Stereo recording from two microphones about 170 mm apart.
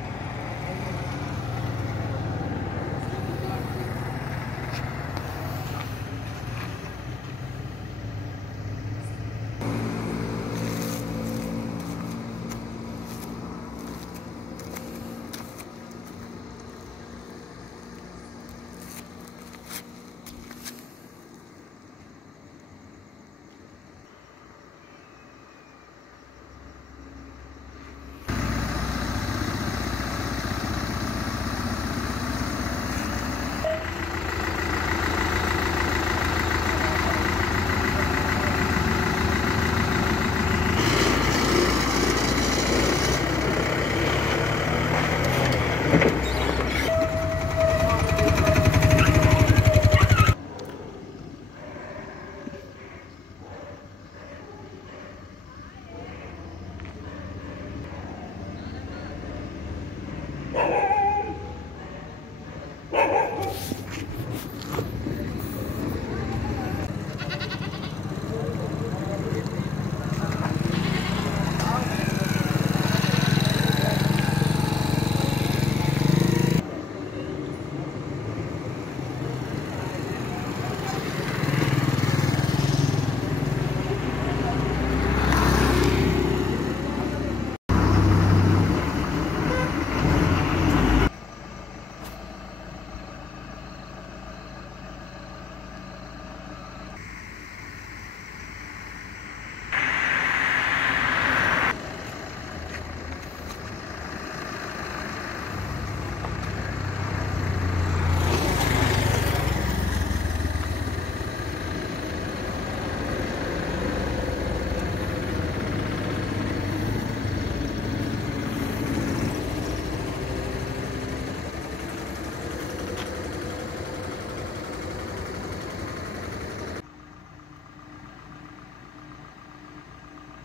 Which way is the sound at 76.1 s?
10° right (ahead or behind).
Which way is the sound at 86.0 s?
15° right (ahead or behind).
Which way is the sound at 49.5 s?
30° left (ahead or behind).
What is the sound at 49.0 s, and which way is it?
Vehicle, centre (ahead or behind).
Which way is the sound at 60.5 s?
50° left (ahead or behind).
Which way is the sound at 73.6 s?
5° left (ahead or behind).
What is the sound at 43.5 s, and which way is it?
Vehicle, 15° left (ahead or behind).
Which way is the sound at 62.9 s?
45° left (ahead or behind).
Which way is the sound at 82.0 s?
20° left (ahead or behind).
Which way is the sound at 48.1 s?
Centre (ahead or behind).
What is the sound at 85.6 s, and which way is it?
Vehicle, centre (ahead or behind).